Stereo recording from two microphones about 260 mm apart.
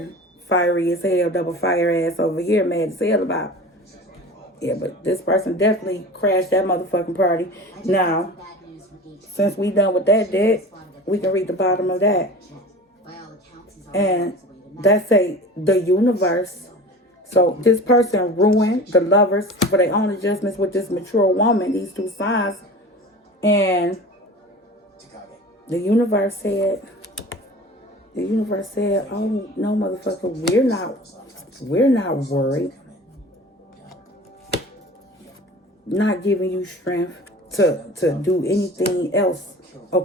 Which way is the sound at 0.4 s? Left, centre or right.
Left.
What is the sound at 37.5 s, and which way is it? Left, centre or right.
Speech, left.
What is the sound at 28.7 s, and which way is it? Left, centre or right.
Speech, left.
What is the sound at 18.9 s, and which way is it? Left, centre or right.
Speech, left.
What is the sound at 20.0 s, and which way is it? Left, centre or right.
Speech, left.